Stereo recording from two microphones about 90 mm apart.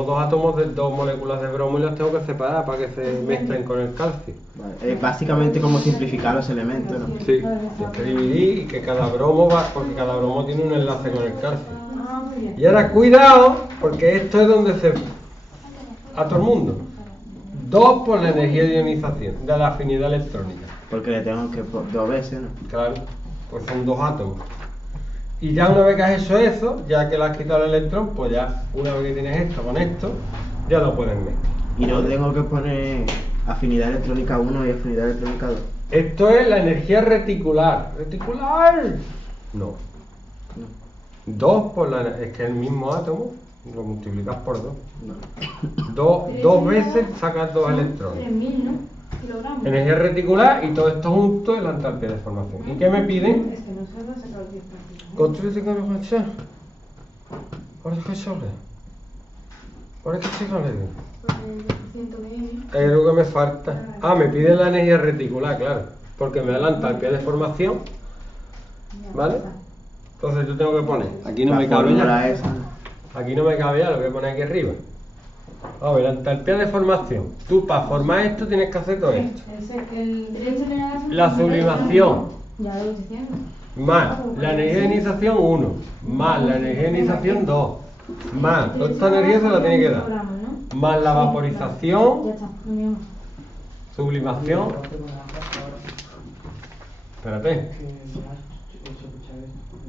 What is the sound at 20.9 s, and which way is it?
A man's voice, 10° left (ahead or behind).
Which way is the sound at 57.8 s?
10° right (ahead or behind).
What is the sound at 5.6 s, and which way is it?
A man's voice, 15° right (ahead or behind).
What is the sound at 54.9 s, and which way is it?
Speech, 5° right (ahead or behind).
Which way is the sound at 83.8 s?
Centre (ahead or behind).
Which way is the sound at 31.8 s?
10° left (ahead or behind).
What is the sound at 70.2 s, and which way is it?
A man's voice, 5° right (ahead or behind).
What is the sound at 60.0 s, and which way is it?
A man's voice, 10° right (ahead or behind).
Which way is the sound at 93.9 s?
5° right (ahead or behind).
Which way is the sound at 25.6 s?
Centre (ahead or behind).